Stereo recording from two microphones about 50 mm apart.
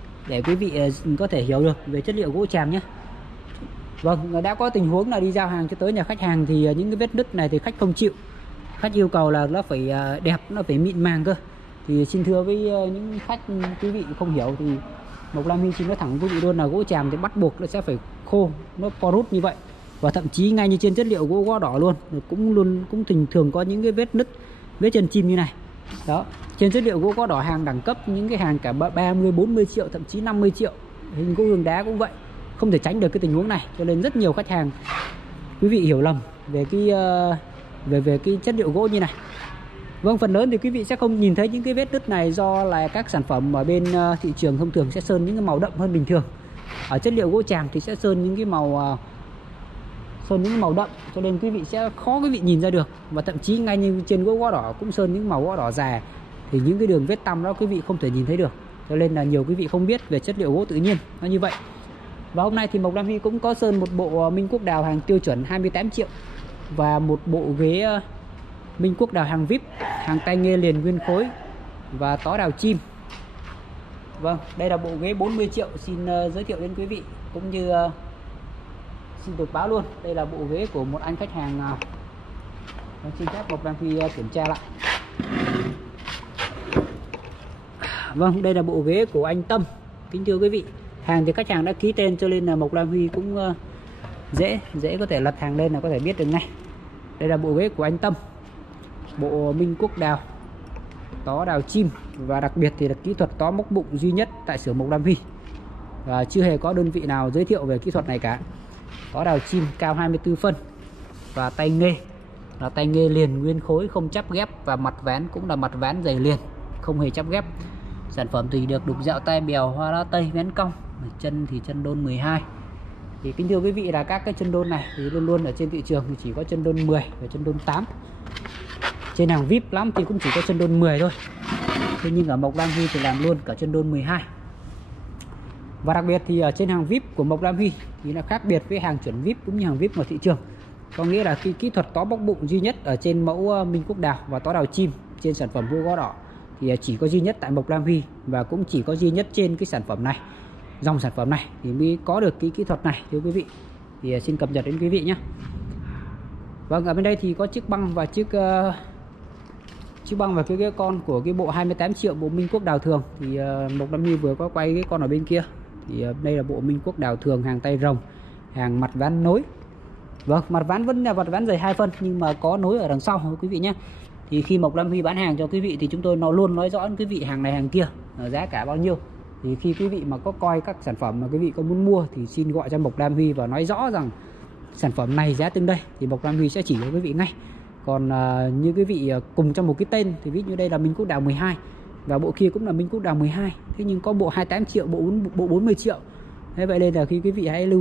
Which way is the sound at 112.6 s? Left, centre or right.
Left.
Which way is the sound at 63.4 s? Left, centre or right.
Right.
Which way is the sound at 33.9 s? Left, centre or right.
Left.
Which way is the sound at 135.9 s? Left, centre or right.
Right.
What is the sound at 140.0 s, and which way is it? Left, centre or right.
Speech, right.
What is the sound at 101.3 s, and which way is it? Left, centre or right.
Speech, right.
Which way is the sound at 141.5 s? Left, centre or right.
Right.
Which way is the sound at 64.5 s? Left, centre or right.
Left.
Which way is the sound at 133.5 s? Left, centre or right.
Right.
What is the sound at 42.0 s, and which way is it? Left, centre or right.
Speech, left.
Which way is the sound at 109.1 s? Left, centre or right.
Left.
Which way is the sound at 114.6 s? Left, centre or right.
Left.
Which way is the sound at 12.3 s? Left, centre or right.
Left.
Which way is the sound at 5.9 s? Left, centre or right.
Left.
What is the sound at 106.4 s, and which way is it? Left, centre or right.
Speech, left.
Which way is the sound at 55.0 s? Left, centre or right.
Right.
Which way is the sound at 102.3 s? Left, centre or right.
Right.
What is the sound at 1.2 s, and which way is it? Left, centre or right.
Speech, left.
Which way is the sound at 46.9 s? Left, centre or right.
Right.